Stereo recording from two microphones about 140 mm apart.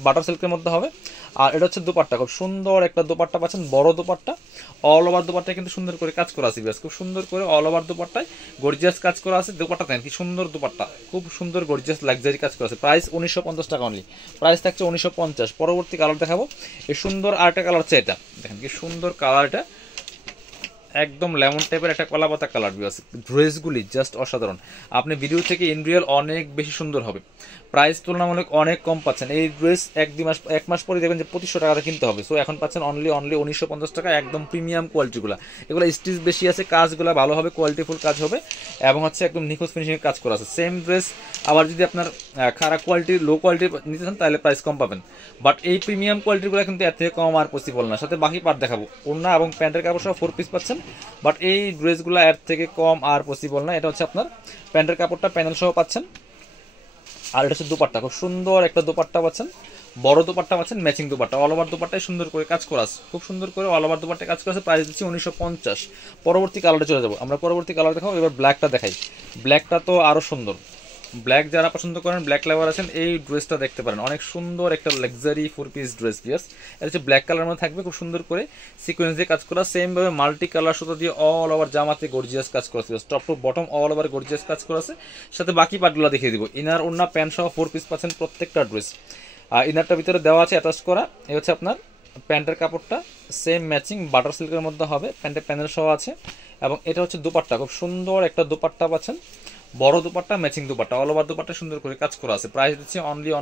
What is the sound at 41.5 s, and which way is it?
A man's voice, 10° left (ahead or behind).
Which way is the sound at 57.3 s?
20° left (ahead or behind).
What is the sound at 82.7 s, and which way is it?
Speech, 15° left (ahead or behind).